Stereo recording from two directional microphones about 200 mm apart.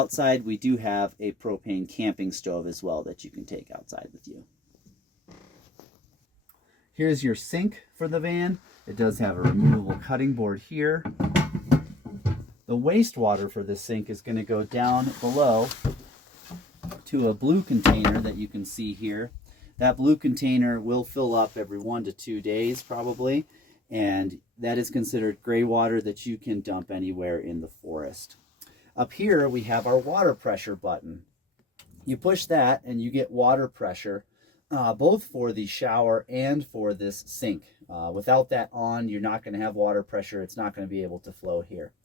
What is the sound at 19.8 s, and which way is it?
Speech, 50° right (ahead or behind).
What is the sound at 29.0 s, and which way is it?
Speech, 55° right (ahead or behind).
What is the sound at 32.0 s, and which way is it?
Speech, 55° right (ahead or behind).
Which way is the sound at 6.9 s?
60° right (ahead or behind).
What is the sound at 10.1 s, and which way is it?
Speech, 55° right (ahead or behind).